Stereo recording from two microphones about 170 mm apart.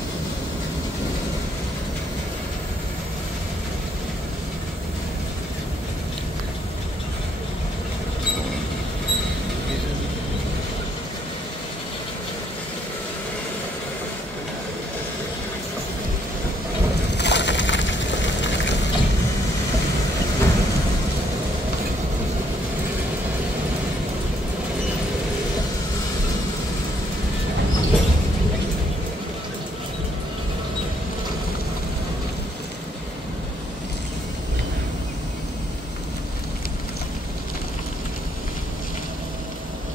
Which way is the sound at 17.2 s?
90° left.